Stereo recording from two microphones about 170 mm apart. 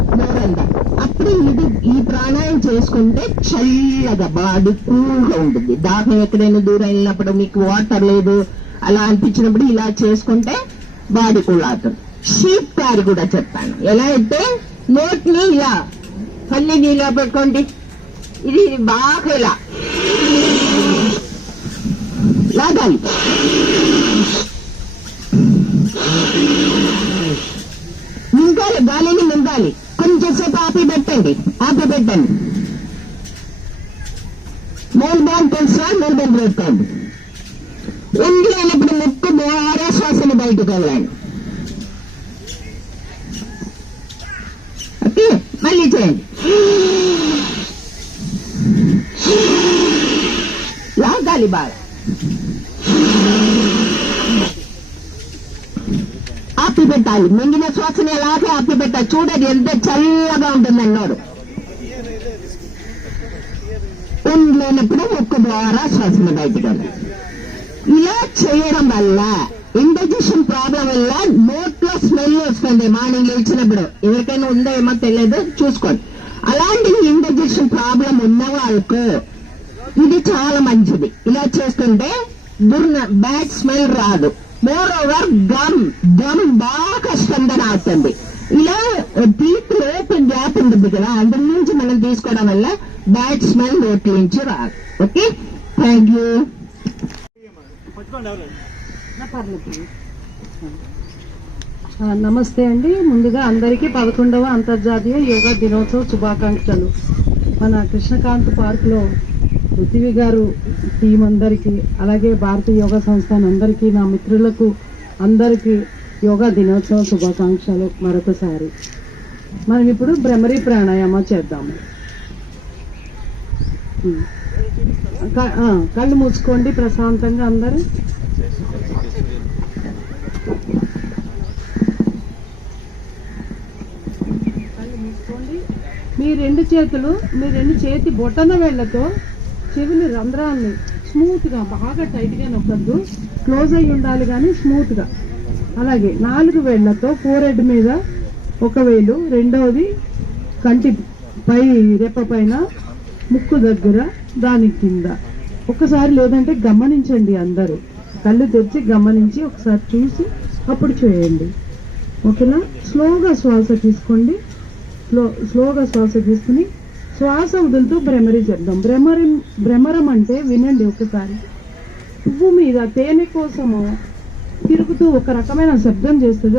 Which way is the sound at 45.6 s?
30° left (ahead or behind).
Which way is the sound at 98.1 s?
30° left (ahead or behind).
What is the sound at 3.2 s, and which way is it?
Speech, 25° left (ahead or behind).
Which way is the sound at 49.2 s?
35° left (ahead or behind).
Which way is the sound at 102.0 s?
25° left (ahead or behind).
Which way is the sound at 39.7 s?
35° left (ahead or behind).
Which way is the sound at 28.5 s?
20° left (ahead or behind).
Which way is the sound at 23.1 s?
15° left (ahead or behind).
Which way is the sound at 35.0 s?
20° left (ahead or behind).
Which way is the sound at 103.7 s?
30° left (ahead or behind).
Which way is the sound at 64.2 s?
25° left (ahead or behind).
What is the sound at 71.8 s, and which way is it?
Speech, 25° left (ahead or behind).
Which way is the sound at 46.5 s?
30° left (ahead or behind).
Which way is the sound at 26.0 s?
25° left (ahead or behind).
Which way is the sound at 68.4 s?
15° left (ahead or behind).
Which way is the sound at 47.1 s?
20° left (ahead or behind).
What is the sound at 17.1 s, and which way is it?
Speech, 30° left (ahead or behind).